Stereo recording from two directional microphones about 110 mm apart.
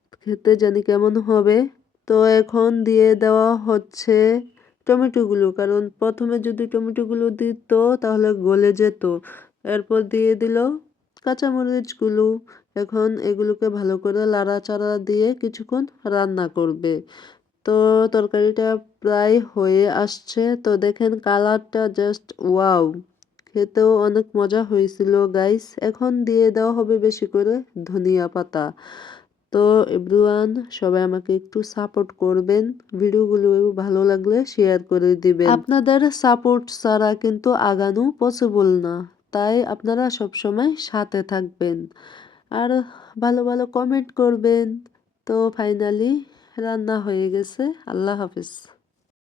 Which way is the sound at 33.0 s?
30° left (ahead or behind).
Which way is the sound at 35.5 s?
60° left (ahead or behind).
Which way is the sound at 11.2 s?
35° left (ahead or behind).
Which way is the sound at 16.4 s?
40° left (ahead or behind).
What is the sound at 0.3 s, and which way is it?
Speech, 35° left (ahead or behind).